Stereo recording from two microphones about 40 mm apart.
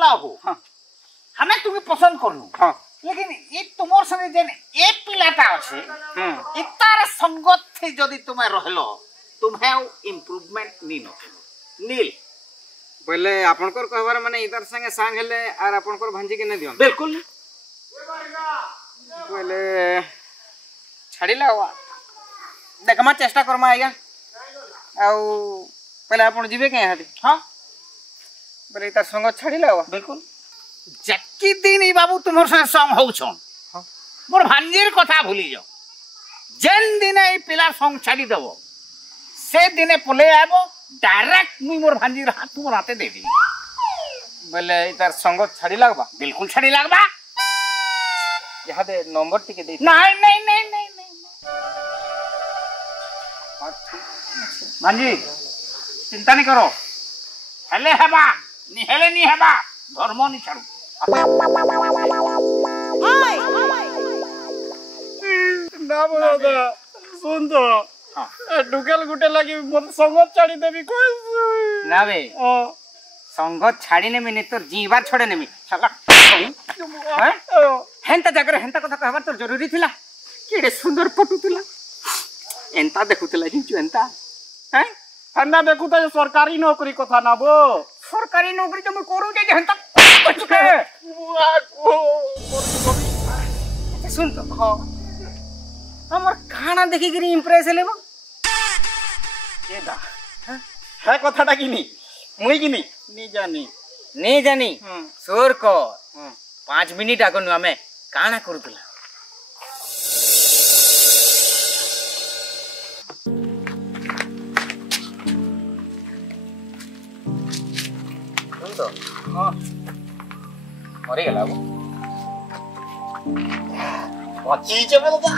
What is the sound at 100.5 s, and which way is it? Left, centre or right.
Speech, centre.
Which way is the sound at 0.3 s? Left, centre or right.
Centre.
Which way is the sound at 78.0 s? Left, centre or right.
Centre.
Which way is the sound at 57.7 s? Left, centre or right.
Centre.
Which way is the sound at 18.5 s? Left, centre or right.
Centre.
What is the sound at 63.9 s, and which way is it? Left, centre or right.
Music, left.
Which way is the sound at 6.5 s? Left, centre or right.
Centre.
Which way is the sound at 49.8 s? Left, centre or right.
Centre.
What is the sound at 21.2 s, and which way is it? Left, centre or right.
Speech, centre.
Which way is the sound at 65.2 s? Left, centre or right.
Centre.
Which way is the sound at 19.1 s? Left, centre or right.
Centre.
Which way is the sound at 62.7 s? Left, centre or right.
Centre.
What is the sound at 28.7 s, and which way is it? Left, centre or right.
Speech, centre.